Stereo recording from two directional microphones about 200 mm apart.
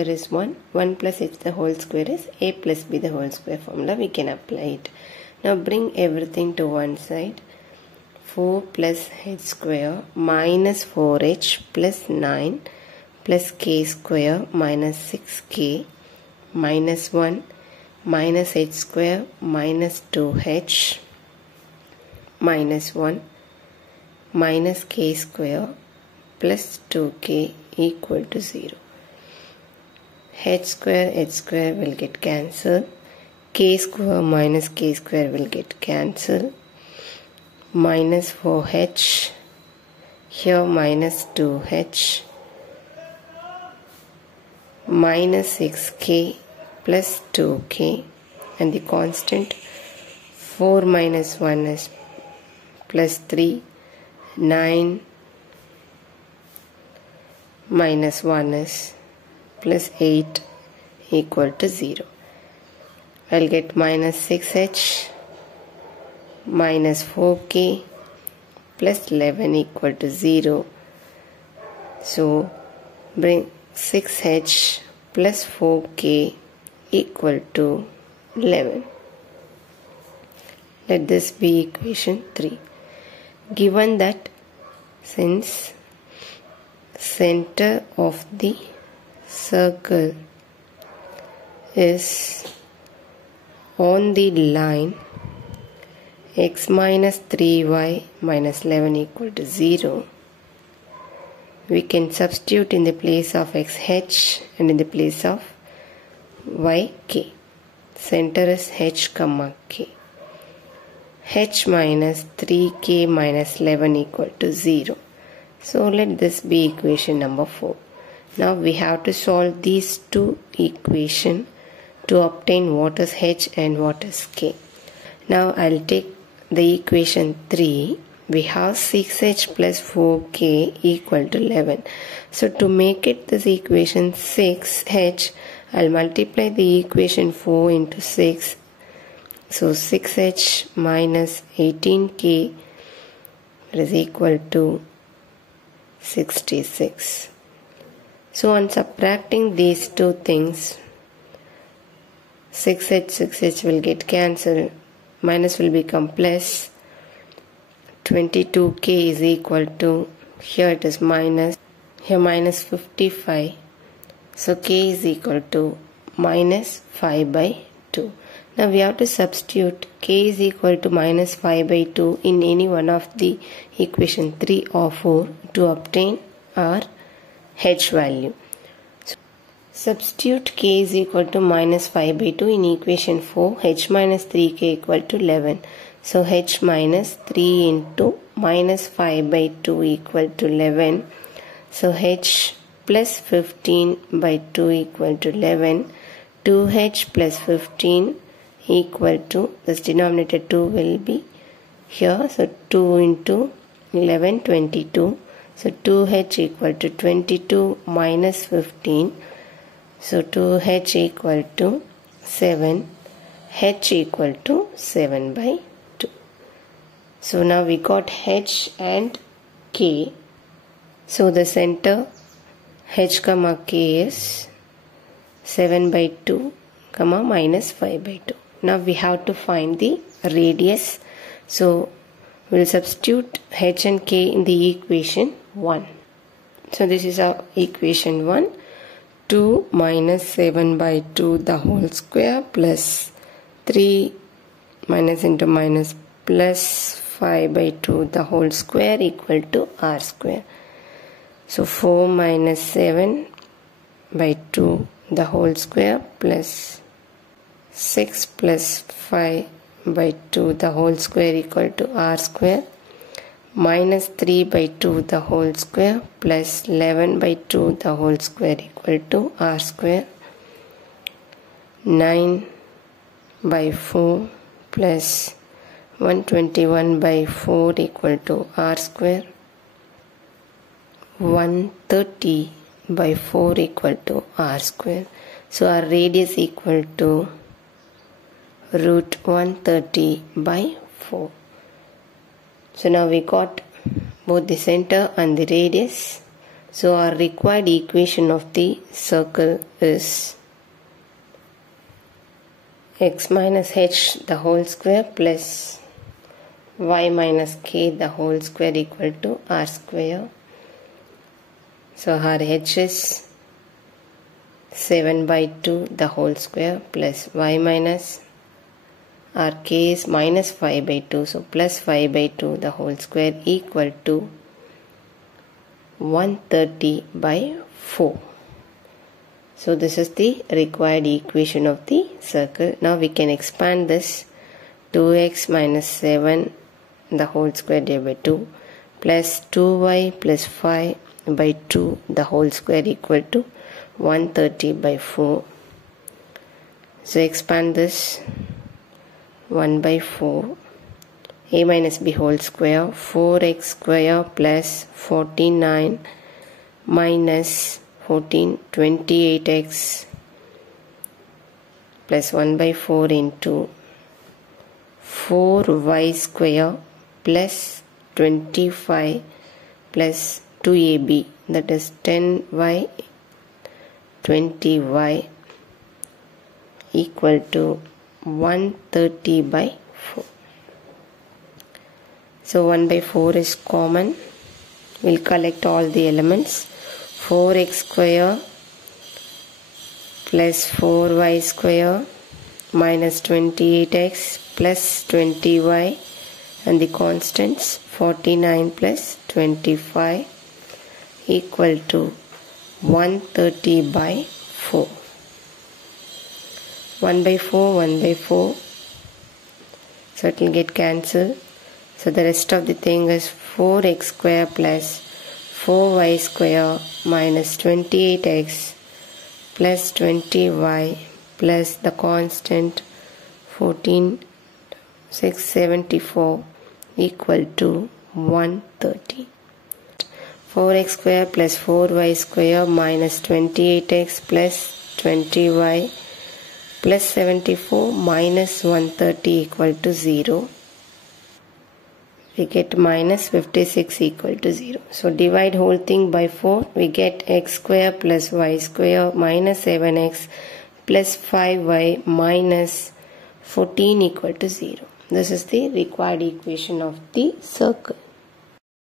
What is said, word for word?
There is one. one plus h the whole square is a plus b the whole square formula. We can apply it. Now bring everything to one side. four plus h square minus four h plus nine plus k square minus six k minus one minus h square minus two h minus one minus k square plus two k equal to zero. H square h square will get cancelled. K square minus k square will get cancelled. Minus four h. Here minus two h. Minus six k plus two k. And the constant four minus one is plus three. nine minus one is plus eight equal to zero. I'll get minus six h minus four k plus eleven equal to zero. So bring six h plus four k equal to eleven. Let this be equation three. Given that since center of the circle is on the line x minus three y minus eleven equal to zero, we can substitute in the place of xh and in the place of yk. Center is h comma k. H minus three k minus eleven equal to zero. So let this be equation number four. Now we have to solve these two equations to obtain what is h and what is k. Now I'll take the equation three. We have six h plus four k equal to eleven. So to make it this equation six h, I'll multiply the equation four into six. So six h minus eighteen k is equal to sixty-six. So on subtracting these two things, six h, six h will get cancelled. Minus will become plus. twenty-two k is equal to, here it is minus, here minus fifty-five. So k is equal to minus five by two. Now we have to substitute k is equal to minus five by two in any one of the equation three or four to obtain our h value. So substitute k is equal to minus five by two in equation four, h minus three k equal to eleven. So h minus three into minus five by two equal to eleven. So h plus fifteen by two equal to eleven. two h plus fifteen equal to, this denominator two will be here, so two into eleven, twenty-two. So two h equal to twenty-two minus fifteen. So two h equal to seven. H equal to seven by two. So now we got h and k. So the center h comma k is seven by two comma minus five by two. Now we have to find the radius. So we'll substitute h and k in the equation one. So this is our equation one. two minus seven by two the whole square plus three minus into minus plus five by two the whole square equal to r square. So four minus seven by two the whole square plus six plus five by two the whole square equal to r square, minus three by two the whole square plus eleven by two the whole square equal to r square, nine by four plus one hundred twenty-one by four equal to r square, one hundred thirty by four equal to r square. So our radius equal to root one hundred thirty by four. So now we got both the center and the radius. So our required equation of the circle is x minus h the whole square plus y minus k the whole square equal to r square. So our h is seven by two the whole square plus y minus our k is minus five by two, so plus five by two the whole square equal to one hundred thirty by four. So this is the required equation of the circle. Now we can expand this. two x minus seven the whole square divided by two plus two y plus five by two the whole square equal to one hundred thirty by four. So expand this. one by four, a minus b whole square, four x square plus forty-nine minus fourteen, twenty-eight x plus one by four into four y square plus twenty-five plus two a b, that is ten y, twenty y equal to one hundred thirty by four. So one by four is common. We'll collect all the elements. four x square plus four y square minus twenty-eight x plus twenty y, and the constants forty-nine plus twenty-five equal to one hundred thirty by four. one by four, one by four, so it will get cancelled. So the rest of the thing is four x square plus four y square minus twenty-eight x plus twenty y plus the constant fourteen, six hundred seventy-four equal to one hundred thirty. four x square plus four y square minus twenty-eight x plus twenty y plus seventy-four minus one hundred thirty equal to zero. We get minus fifty-six equal to zero. So divide whole thing by four. We get x square plus y square minus seven x plus five y minus fourteen equal to zero. This is the required equation of the circle.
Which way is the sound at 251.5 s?
50° left (ahead or behind).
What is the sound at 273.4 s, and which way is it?
Speech, 50° left (ahead or behind).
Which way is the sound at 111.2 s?
45° left (ahead or behind).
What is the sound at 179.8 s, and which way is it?
A woman's voice, 30° left (ahead or behind).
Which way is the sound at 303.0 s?
45° left (ahead or behind).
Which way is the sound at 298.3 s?
40° left (ahead or behind).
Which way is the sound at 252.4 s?
45° left (ahead or behind).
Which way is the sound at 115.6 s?
40° left (ahead or behind).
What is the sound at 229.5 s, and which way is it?
Speech, 35° left (ahead or behind).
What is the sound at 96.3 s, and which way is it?
Speech, 40° left (ahead or behind).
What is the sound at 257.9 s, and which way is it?
Speech, 50° left (ahead or behind).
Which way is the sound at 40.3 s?
45° left (ahead or behind).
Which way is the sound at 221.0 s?
40° left (ahead or behind).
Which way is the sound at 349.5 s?
50° left (ahead or behind).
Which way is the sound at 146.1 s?
45° left (ahead or behind).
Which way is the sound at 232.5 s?
45° left (ahead or behind).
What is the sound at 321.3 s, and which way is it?
Speech, 45° left (ahead or behind).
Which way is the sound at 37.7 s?
40° left (ahead or behind).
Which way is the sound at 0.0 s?
35° left (ahead or behind).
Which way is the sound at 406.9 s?
50° left (ahead or behind).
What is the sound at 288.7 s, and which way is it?
Speech, 55° left (ahead or behind).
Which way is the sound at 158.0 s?
45° left (ahead or behind).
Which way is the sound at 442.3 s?
45° left (ahead or behind).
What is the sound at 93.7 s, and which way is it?
Speech, 45° left (ahead or behind).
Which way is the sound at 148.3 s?
40° left (ahead or behind).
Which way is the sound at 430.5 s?
50° left (ahead or behind).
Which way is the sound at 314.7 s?
45° left (ahead or behind).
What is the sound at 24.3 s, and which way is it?
A woman's voice, 40° left (ahead or behind).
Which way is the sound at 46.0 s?
45° left (ahead or behind).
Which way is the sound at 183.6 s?
35° left (ahead or behind).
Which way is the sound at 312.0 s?
45° left (ahead or behind).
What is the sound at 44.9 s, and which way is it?
A woman's voice, 45° left (ahead or behind).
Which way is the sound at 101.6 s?
45° left (ahead or behind).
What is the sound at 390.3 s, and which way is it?
Speech, 50° left (ahead or behind).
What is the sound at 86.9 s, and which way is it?
Speech, 40° left (ahead or behind).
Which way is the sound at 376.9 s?
40° left (ahead or behind).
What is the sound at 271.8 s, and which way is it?
Speech, 50° left (ahead or behind).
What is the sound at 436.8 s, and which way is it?
Speech, 50° left (ahead or behind).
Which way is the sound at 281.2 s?
50° left (ahead or behind).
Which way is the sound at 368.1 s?
50° left (ahead or behind).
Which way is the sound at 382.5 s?
50° left (ahead or behind).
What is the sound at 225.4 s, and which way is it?
A woman's voice, 45° left (ahead or behind).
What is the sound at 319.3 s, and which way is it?
Speech, 40° left (ahead or behind).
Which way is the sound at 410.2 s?
50° left (ahead or behind).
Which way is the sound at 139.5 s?
45° left (ahead or behind).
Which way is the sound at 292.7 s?
35° left (ahead or behind).